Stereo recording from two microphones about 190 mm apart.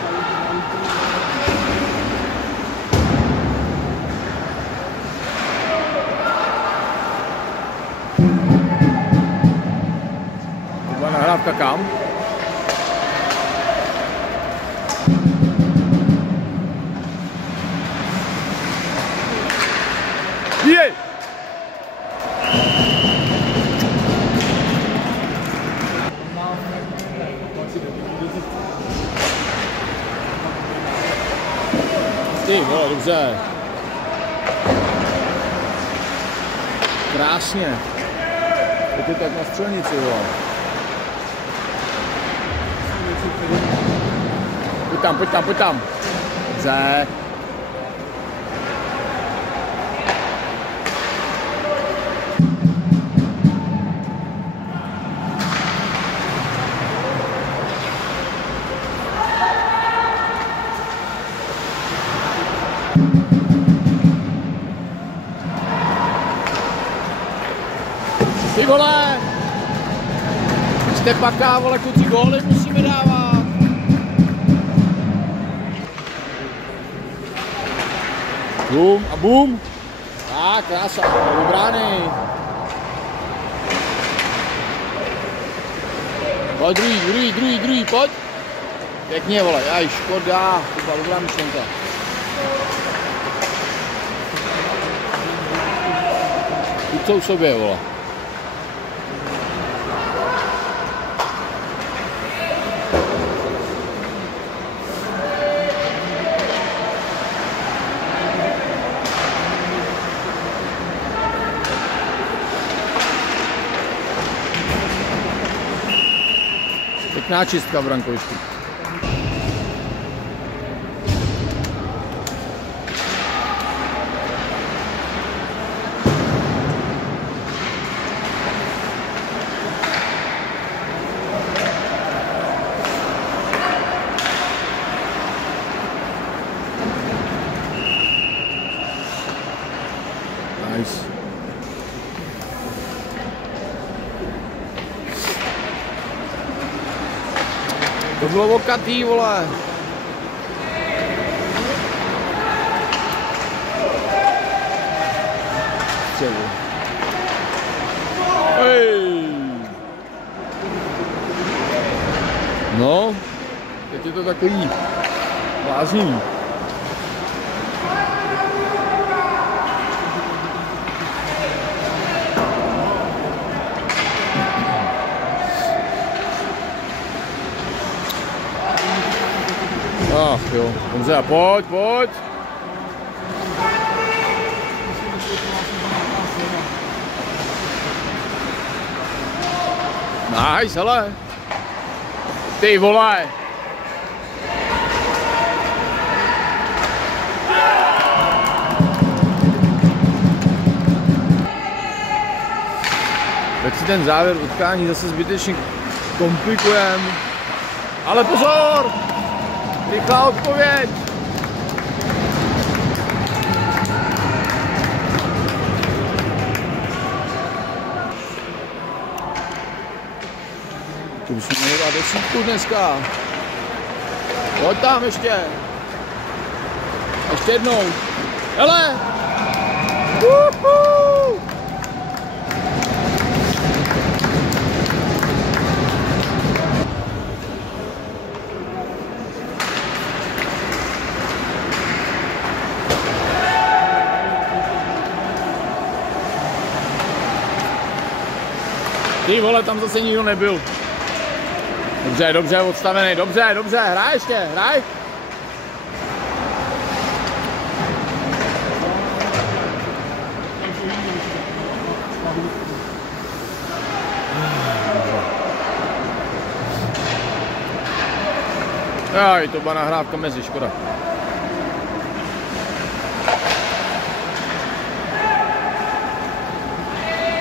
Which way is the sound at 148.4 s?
Centre (ahead or behind).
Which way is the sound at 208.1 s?
10° right (ahead or behind).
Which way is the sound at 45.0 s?
20° right (ahead or behind).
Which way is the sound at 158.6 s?
35° left (ahead or behind).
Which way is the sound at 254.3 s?
20° right (ahead or behind).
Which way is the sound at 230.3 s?
10° right (ahead or behind).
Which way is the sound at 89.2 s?
Centre (ahead or behind).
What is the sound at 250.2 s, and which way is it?
Speech, 10° right (ahead or behind).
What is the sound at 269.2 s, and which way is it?
Speech, centre (ahead or behind).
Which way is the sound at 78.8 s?
25° right (ahead or behind).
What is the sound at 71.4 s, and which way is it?
Speech, 15° left (ahead or behind).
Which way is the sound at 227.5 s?
30° right (ahead or behind).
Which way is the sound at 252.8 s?
Centre (ahead or behind).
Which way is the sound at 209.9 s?
10° right (ahead or behind).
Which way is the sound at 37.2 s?
25° right (ahead or behind).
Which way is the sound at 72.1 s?
35° left (ahead or behind).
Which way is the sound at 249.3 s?
35° right (ahead or behind).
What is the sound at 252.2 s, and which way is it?
Speech, 10° left (ahead or behind).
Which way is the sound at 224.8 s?
20° left (ahead or behind).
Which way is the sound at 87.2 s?
25° left (ahead or behind).